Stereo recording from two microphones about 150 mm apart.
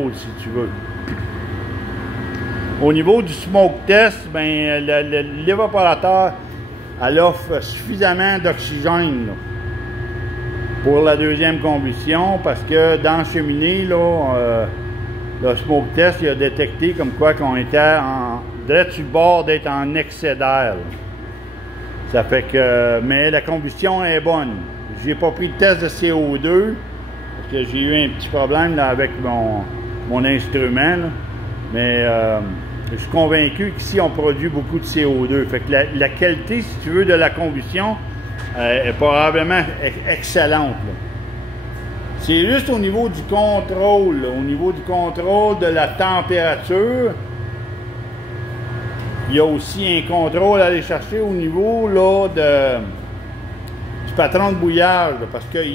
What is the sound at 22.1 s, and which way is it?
A man's voice, 15° right (ahead or behind).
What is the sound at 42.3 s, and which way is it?
Speech, 25° left (ahead or behind).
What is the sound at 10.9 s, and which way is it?
Speech, 20° right (ahead or behind).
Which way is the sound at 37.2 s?
15° right (ahead or behind).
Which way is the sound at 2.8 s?
10° right (ahead or behind).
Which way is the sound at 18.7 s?
15° right (ahead or behind).